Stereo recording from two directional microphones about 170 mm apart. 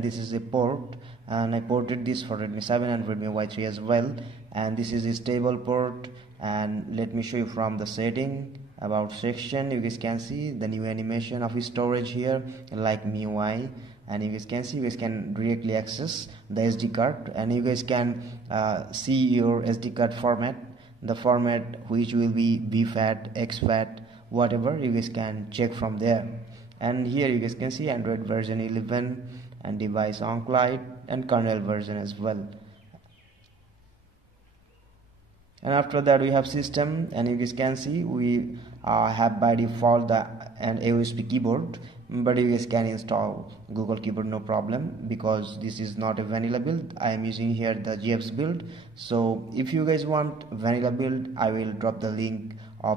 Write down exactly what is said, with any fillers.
This is a port, and I ported this for Redmi seven and Redmi Y three as well, and this is a stable port. And let me show you from the setting about section. You guys can see the new animation of storage here, like M I U I, and you guys can see you guys can directly access the S D card, and you guys can uh, see your S D card format, the format which will be B FAT, X FAT, whatever. You guys can check from there. And here you guys can see Android version eleven and device on cloud and kernel version as well. And after that we have system, and you guys can see we uh, have by default the an U S B keyboard, but you guys can install Google Keyboard, no problem, because this is not a vanilla build. I am using here the G F S build. So if you guys want vanilla build, I will drop the link of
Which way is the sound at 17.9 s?
30° right (ahead or behind).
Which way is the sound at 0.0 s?
25° right (ahead or behind).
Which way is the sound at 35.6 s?
30° right (ahead or behind).